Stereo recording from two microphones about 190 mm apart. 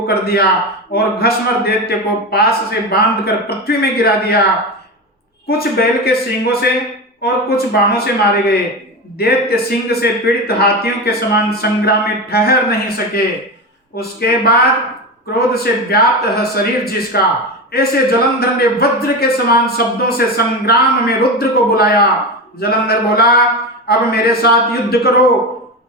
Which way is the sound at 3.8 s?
55° left (ahead or behind).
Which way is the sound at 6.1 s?
55° left (ahead or behind).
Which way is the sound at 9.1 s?
55° left (ahead or behind).